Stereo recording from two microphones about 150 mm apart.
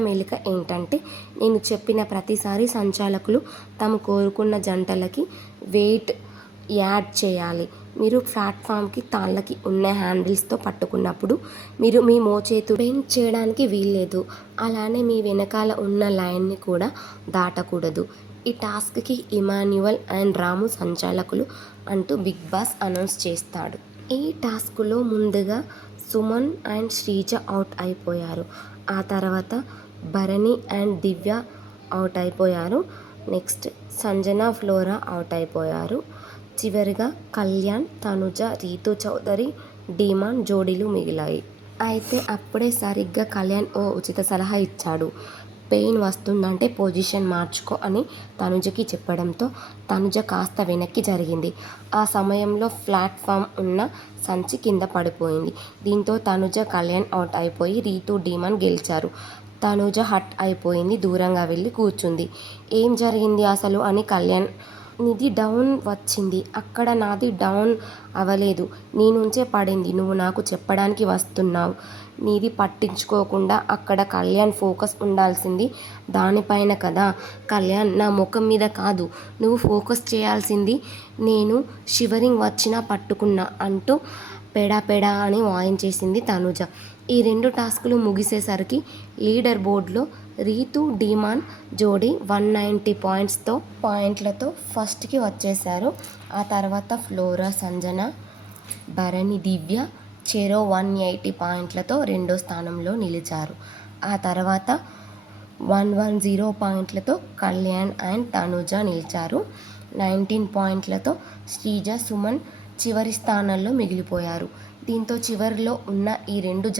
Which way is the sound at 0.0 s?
20° right (ahead or behind).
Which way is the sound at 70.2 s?
25° right (ahead or behind).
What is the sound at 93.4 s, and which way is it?
A woman's voice, 25° right (ahead or behind).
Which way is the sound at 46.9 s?
25° right (ahead or behind).